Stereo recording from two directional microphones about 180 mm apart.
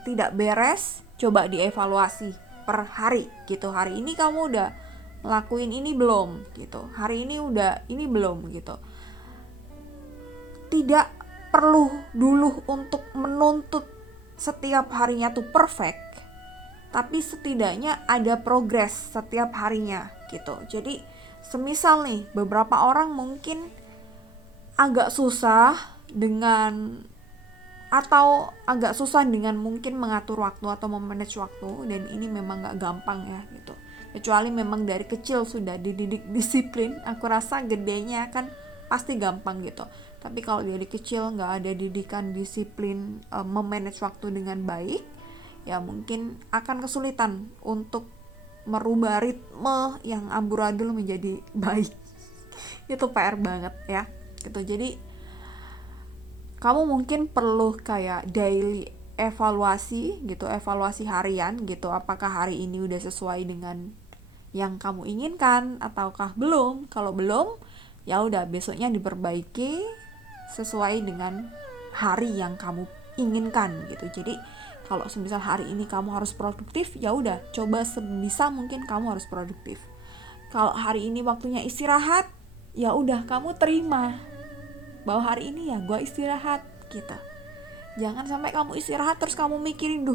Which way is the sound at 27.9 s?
20° right (ahead or behind).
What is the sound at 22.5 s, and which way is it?
A woman's voice, 20° right (ahead or behind).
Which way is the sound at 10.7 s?
20° right (ahead or behind).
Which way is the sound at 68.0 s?
25° right (ahead or behind).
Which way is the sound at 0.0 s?
15° right (ahead or behind).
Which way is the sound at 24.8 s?
20° right (ahead or behind).